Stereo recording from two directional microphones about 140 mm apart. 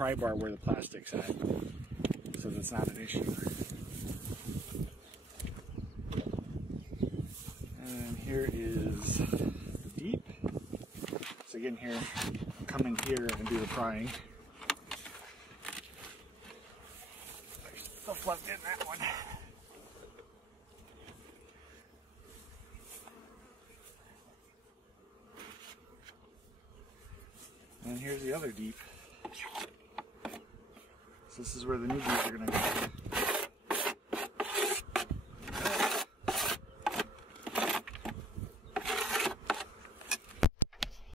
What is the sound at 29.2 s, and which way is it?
Rub, 5° right (ahead or behind).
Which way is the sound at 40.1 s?
Centre (ahead or behind).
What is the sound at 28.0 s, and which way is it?
Speech, 15° right (ahead or behind).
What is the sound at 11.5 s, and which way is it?
Speech, 5° right (ahead or behind).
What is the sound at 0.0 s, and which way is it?
Speech, 15° right (ahead or behind).